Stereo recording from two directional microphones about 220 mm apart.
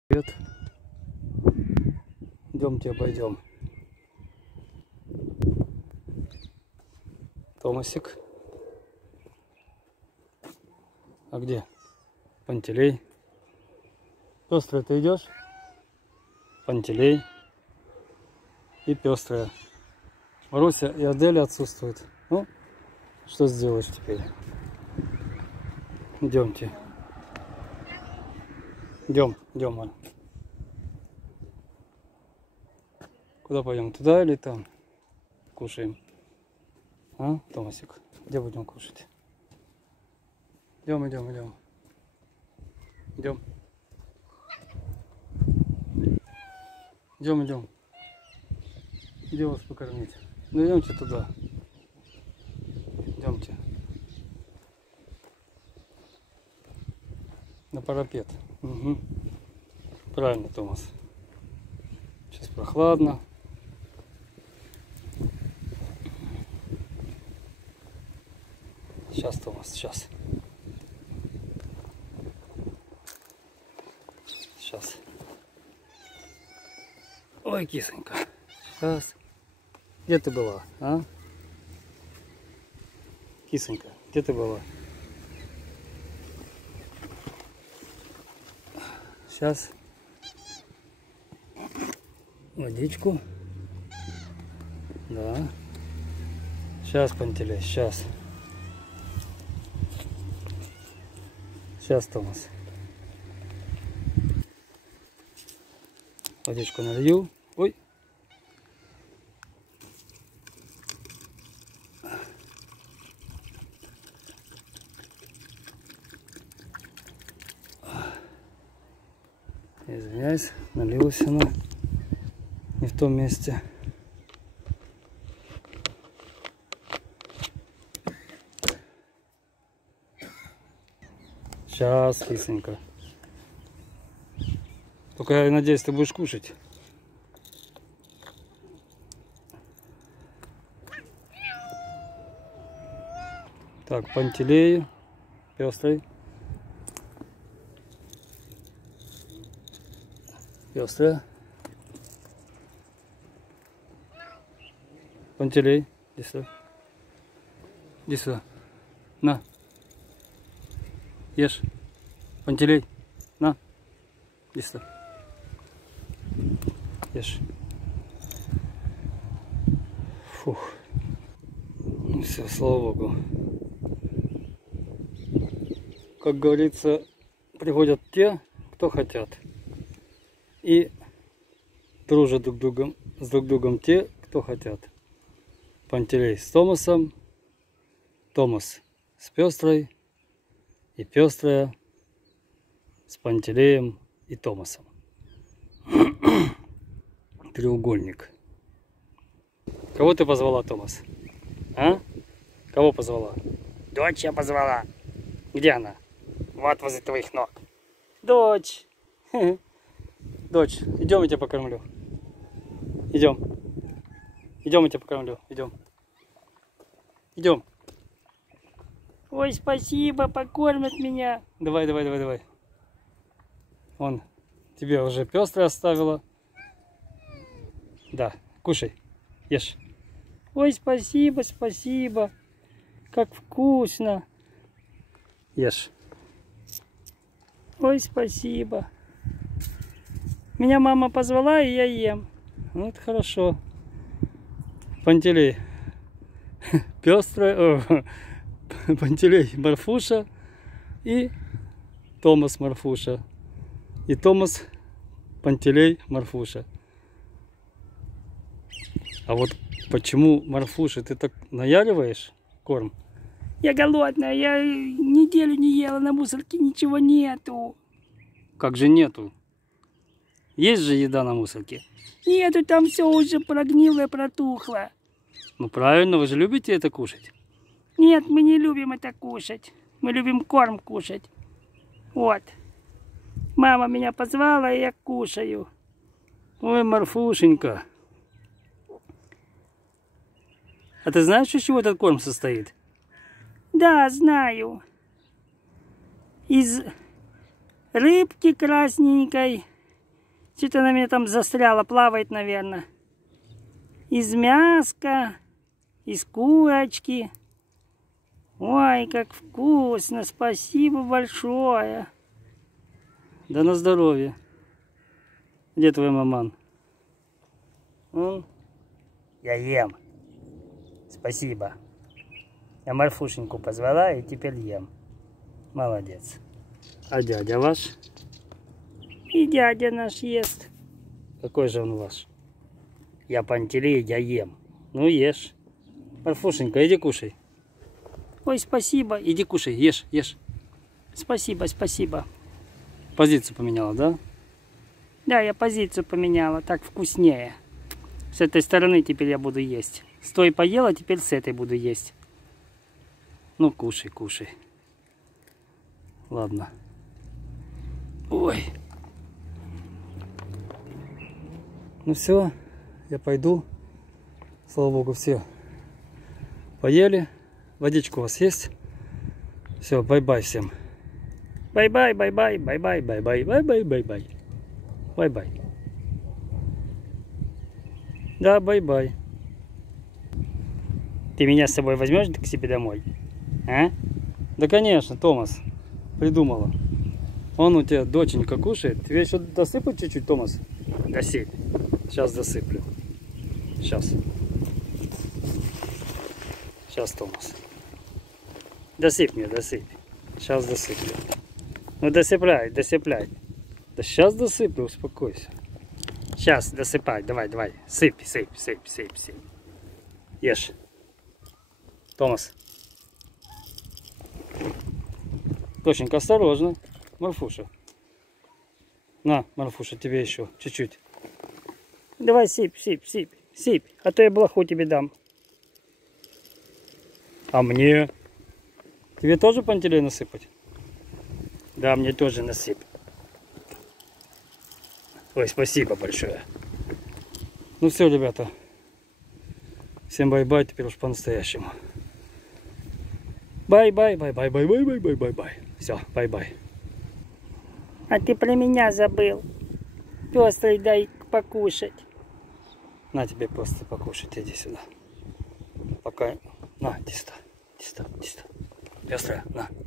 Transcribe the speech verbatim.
Идемте, обойдем. Томасик. А где Пантелей? Пестрая, ты идешь? Пантелей и Пестрая. Маруся и Аделя отсутствуют. Ну, что сделаешь теперь? Идемте. Идем, идем, Аль. Куда пойдем? Туда или там? Кушаем. А, Томасик? Где будем кушать? Идем, идем, идем. Идем. Идем, идем. Где вас покормить? Ну идемте туда. Идемте. На парапет. Угу. Правильно, Томас. Сейчас прохладно. Сейчас, Томас, сейчас. Сейчас. Ой, кисонька. Сейчас. Где ты была, а? Кисонька, где ты была? Сейчас. Водичку. Да. Сейчас, Пантелей, сейчас. Сейчас, Томас. Водичку налью. Ой. Извиняюсь, налилась она не в том месте. Сейчас, кисонька. Только я надеюсь, ты будешь кушать. Так, Пантелей, Пестрый. Пестрая. Пантелей, иди сюда. Иди сюда. На. Ешь. Пантелей, на. Иди сюда. Ешь. Фух. Ну все, слава Богу. Как говорится, приходят те, кто хотят. И дружат друг другом, с друг другом те, кто хотят. Пантелей с Томасом, Томас с Пестрой и Пестрая с Пантелеем и Томасом. Треугольник. Кого ты позвала, Томас? А? Кого позвала? Дочь я позвала. Где она? Вот возле твоих ног. Дочь. Дочь, идем, я тебя покормлю. Идем. Идем, я тебя покормлю. Идем. Идем. Ой, спасибо, покормят меня. Давай, давай, давай, давай. Вон, тебе уже Пестрая оставила. Да, кушай, ешь. Ой, спасибо, спасибо. Как вкусно. Ешь. Ой, спасибо. Меня мама позвала, и я ем. Вот хорошо. Пантелей. Пестрая. О, Пантелей Марфуша и Томас Марфуша. И Томас Пантелей Марфуша. А вот почему, Марфуша, ты так наяриваешь корм? Я голодная, я неделю не ела, на мусорке ничего нету. Как же нету? Есть же еда на мусорке? Нету, там все уже прогнило и протухло. Ну правильно, вы же любите это кушать? Нет, мы не любим это кушать. Мы любим корм кушать. Вот. Мама меня позвала, и я кушаю. Ой, Марфушенька. А ты знаешь, из чего этот корм состоит? Да, знаю. Из рыбки красненькой. Что-то она меня там застряла, плавает, наверное. Из мяска, из курочки. Ой, как вкусно, спасибо большое. Да на здоровье. Где твой маман? Он? Я ем. Спасибо. Я Марфушеньку позвала и теперь ем. Молодец. А дядя ваш? И дядя наш ест. Какой же он ваш? Я Пантелей, я ем. Ну ешь. Марфушенька, иди кушай. Ой, спасибо. Иди кушай, ешь, ешь. Спасибо, спасибо. Позицию поменяла, да? Да, я позицию поменяла. Так вкуснее. С этой стороны теперь я буду есть. С той поела, теперь с этой буду есть. Ну, кушай, кушай. Ладно. Ой. Ну все, я пойду. Слава богу, все поели. Водичка у вас есть? Все, бай-бай всем. Бай-бай, бай-бай, бай-бай, бай-бай, бай-бай, бай-бай. Бай-бай. Да, бай-бай. Ты меня с собой возьмешь к себе домой? А? Да, конечно, Томас. Придумала. Он у тебя доченька кушает. Тебе еще досыпать чуть-чуть, Томас? Досыпь. Сейчас досыплю. Сейчас. Сейчас, Томас. Досыпь мне, досыпь. Сейчас досыплю. Ну досыпляй, досыпляй. Да сейчас досыплю, успокойся. Сейчас досыпай, давай, давай. Сыпь, сыпь, сыпь, сыпь, сыпь. Ешь. Томас. Доченька, осторожно. Марфуша. На, Марфуша, тебе еще чуть-чуть. Давай сыпь, сыпь, сыпь, сыпь. А то я блоху тебе дам. А мне? Тебе тоже, Пантелей, насыпать? Да, мне тоже насыпь. Ой, спасибо большое. Ну все, ребята. Всем бай-бай, теперь уж по-настоящему. Бай-бай, бай-бай, бай-бай, бай-бай, бай-бай. Все, бай-бай. А ты про меня забыл. Пестрый дай покушать. На тебе просто покушать, иди сюда. Пока. На, иди сюда, иди сюда, иди сюда. Пестрая, на.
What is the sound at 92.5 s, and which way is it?
Speech, 40° left (ahead or behind).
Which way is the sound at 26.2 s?
5° left (ahead or behind).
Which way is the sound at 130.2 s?
45° left (ahead or behind).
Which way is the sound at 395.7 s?
35° left (ahead or behind).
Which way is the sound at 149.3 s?
10° left (ahead or behind).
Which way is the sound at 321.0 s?
10° right (ahead or behind).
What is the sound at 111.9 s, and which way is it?
Liquid, 30° left (ahead or behind).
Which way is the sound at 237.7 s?
10° right (ahead or behind).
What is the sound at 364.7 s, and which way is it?
Speech, 15° right (ahead or behind).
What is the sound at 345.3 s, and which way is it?
Speech, 5° right (ahead or behind).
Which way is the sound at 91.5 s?
35° left (ahead or behind).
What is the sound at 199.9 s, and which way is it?
Speech, centre (ahead or behind).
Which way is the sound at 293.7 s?
5° right (ahead or behind).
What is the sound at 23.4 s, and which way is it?
Speech, 15° left (ahead or behind).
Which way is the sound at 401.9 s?
Centre (ahead or behind).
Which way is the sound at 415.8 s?
Centre (ahead or behind).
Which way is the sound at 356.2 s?
10° left (ahead or behind).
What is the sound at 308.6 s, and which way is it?
Speech, 5° right (ahead or behind).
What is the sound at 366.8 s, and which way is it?
A man's voice, 5° left (ahead or behind).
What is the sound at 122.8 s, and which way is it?
Speech, centre (ahead or behind).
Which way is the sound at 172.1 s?
Centre (ahead or behind).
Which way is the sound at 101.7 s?
10° right (ahead or behind).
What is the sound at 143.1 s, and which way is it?
Cat, centre (ahead or behind).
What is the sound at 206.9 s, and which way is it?
Speech, centre (ahead or behind).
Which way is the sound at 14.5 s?
20° left (ahead or behind).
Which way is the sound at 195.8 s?
Centre (ahead or behind).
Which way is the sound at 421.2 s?
40° left (ahead or behind).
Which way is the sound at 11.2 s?
Centre (ahead or behind).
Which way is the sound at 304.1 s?
5° right (ahead or behind).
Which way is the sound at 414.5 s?
35° left (ahead or behind).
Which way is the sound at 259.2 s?
Centre (ahead or behind).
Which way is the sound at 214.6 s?
5° left (ahead or behind).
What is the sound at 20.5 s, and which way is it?
Speech, 5° left (ahead or behind).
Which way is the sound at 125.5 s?
25° right (ahead or behind).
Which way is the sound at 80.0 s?
15° left (ahead or behind).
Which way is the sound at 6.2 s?
25° left (ahead or behind).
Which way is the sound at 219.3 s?
5° right (ahead or behind).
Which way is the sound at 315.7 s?
10° right (ahead or behind).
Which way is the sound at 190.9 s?
Centre (ahead or behind).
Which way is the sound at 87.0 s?
35° left (ahead or behind).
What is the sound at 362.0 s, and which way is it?
Speech, 10° right (ahead or behind).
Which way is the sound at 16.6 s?
Centre (ahead or behind).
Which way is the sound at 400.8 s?
40° left (ahead or behind).